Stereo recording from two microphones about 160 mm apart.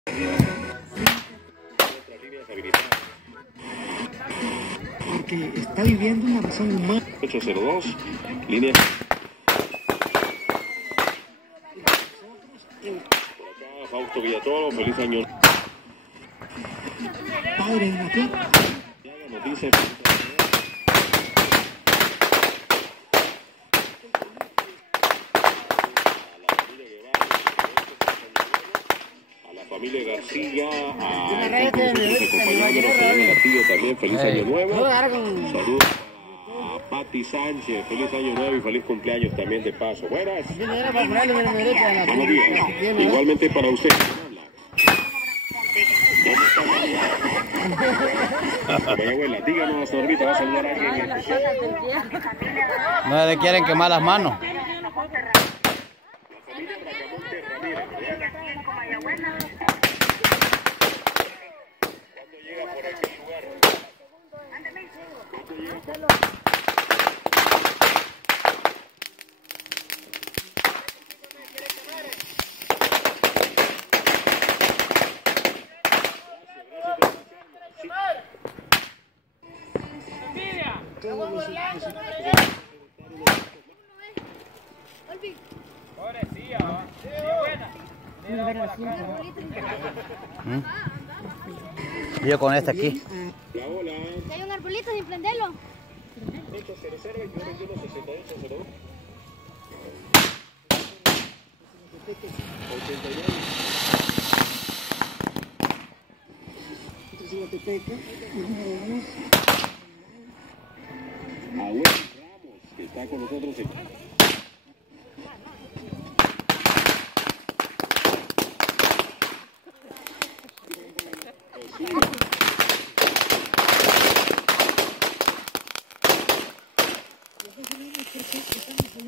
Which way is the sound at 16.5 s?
55° right (ahead or behind).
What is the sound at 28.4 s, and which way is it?
Clapping, centre (ahead or behind).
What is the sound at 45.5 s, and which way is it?
Vehicle, 50° right (ahead or behind).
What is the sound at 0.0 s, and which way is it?
Music, 70° right (ahead or behind).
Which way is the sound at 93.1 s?
65° right (ahead or behind).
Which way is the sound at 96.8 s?
55° right (ahead or behind).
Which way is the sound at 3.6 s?
55° right (ahead or behind).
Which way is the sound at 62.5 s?
70° right (ahead or behind).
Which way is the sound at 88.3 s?
70° right (ahead or behind).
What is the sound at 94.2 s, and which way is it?
Speech, 50° left (ahead or behind).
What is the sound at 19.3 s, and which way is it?
Speech, 50° right (ahead or behind).